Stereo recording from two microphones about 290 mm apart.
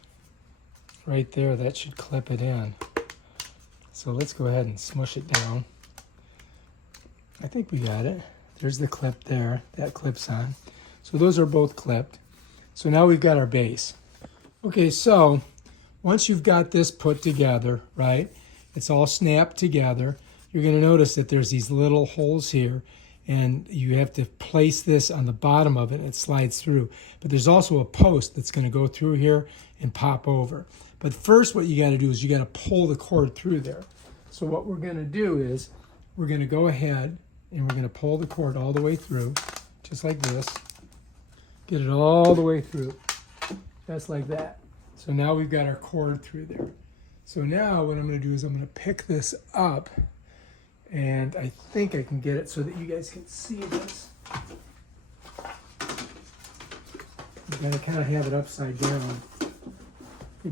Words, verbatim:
right there. That should clip it in. So let's go ahead and smush it down. I think we got it. There's the clip there. That clips on. So those are both clipped. So now we've got our base. Okay, so once you've got this put together, right, it's all snapped together, you're going to notice that there's these little holes here, and you have to place this on the bottom of it and it slides through. But there's also a post that's going to go through here and pop over. But first what you got to do is you got to pull the cord through there. So what we're going to do is we're going to go ahead and we're going to pull the cord all the way through, just like this. Get it all the way through, just like that. So now we've got our cord through there. So now what I'm going to do is I'm going to pick this up, and I think I can get it so that you guys can see this. You've got to kind of have it upside down.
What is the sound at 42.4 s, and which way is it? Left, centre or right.
Speech, centre.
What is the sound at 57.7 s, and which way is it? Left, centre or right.
Speech, right.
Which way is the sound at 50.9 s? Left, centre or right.
Left.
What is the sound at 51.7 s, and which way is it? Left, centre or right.
Speech, centre.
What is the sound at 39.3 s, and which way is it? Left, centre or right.
Coin, centre.